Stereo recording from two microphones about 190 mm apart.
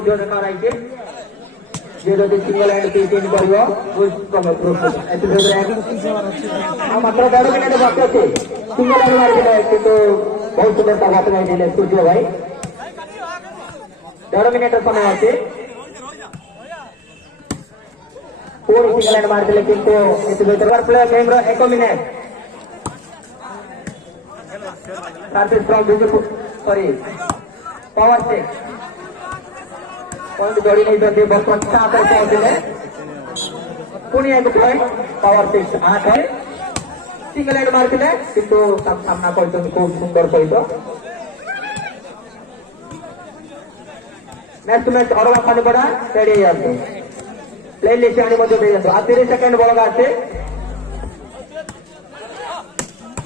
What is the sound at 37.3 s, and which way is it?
Speech, 55° left (ahead or behind).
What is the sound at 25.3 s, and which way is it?
A man's voice, 60° left (ahead or behind).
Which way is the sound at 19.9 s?
60° left (ahead or behind).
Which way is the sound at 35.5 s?
60° left (ahead or behind).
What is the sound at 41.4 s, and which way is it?
Chatter, 70° right (ahead or behind).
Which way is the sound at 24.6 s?
15° left (ahead or behind).